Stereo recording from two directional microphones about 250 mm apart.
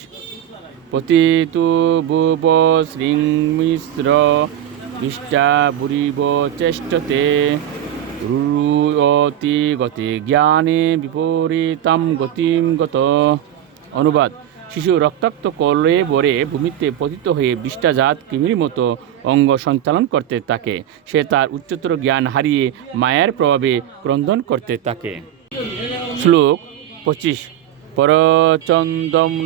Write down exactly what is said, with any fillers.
পতিতু ভুব শ্রীং মিশ্র ইষ্টা বুরিব চেষ্টতে রুয়তি গতি জ্ঞানে বিপরীতাম গতিম গত। অনুবাদ: শিশু রক্তাক্ত কলে ভরে ভূমিতে পতিত হয়ে বিষ্ঠাজাত কৃমির মতো অঙ্গ সঞ্চালন করতে থাকে। সে তার উচ্চতর জ্ঞান হারিয়ে মায়ার প্রভাবে ক্রন্দন করতে থাকে। শ্লোক পঁচিশ। পরচন্দম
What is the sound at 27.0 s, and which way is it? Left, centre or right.
Speech, right.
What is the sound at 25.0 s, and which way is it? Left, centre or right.
A man's voice, centre.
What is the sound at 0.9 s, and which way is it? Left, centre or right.
Mantra, right.